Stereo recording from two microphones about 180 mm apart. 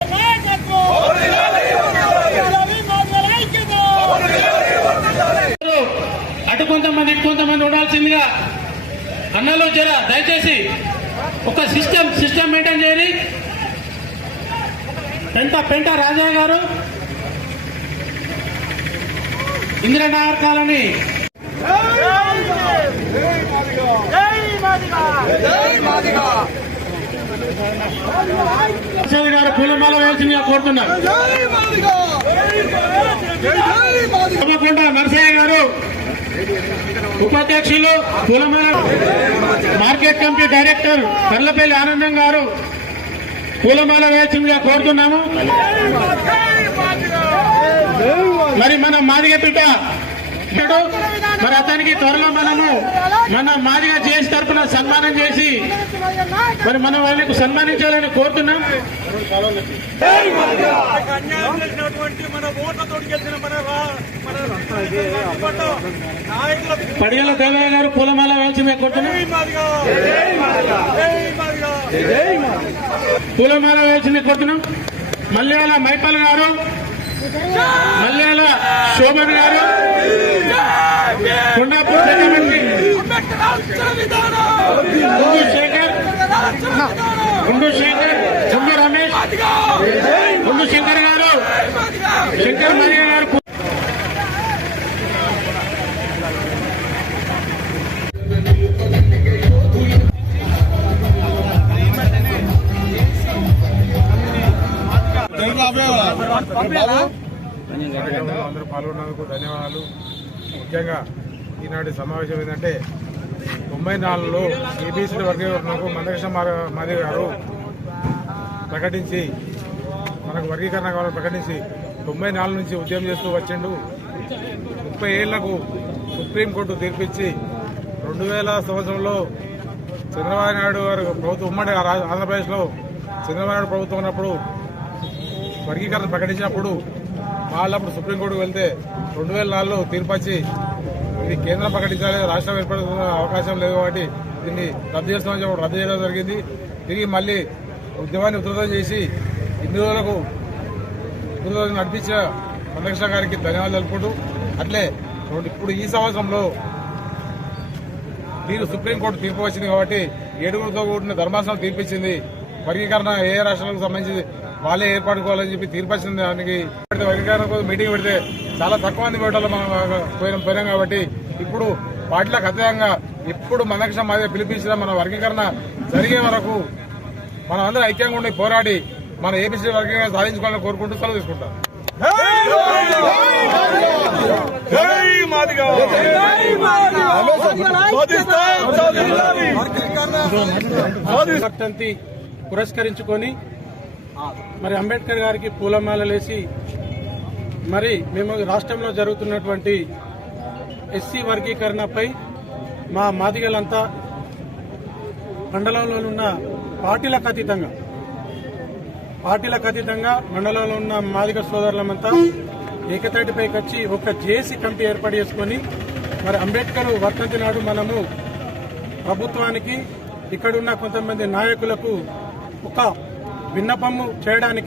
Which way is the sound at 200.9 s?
5° right (ahead or behind).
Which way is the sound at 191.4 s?
5° right (ahead or behind).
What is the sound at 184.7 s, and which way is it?
A man's voice, 5° left (ahead or behind).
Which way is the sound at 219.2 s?
10° right (ahead or behind).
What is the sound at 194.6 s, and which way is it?
Speech, 10° right (ahead or behind).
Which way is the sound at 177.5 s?
10° right (ahead or behind).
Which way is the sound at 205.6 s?
10° right (ahead or behind).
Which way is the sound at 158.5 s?
10° right (ahead or behind).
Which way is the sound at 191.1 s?
10° left (ahead or behind).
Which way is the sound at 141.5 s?
10° right (ahead or behind).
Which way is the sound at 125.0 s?
5° right (ahead or behind).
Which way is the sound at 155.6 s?
5° right (ahead or behind).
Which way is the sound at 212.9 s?
10° right (ahead or behind).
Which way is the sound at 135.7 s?
Centre (ahead or behind).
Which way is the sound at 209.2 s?
15° right (ahead or behind).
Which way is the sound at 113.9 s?
Centre (ahead or behind).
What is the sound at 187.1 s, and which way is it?
Speech, 35° right (ahead or behind).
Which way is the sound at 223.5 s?
10° right (ahead or behind).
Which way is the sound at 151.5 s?
5° right (ahead or behind).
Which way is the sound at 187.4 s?
25° right (ahead or behind).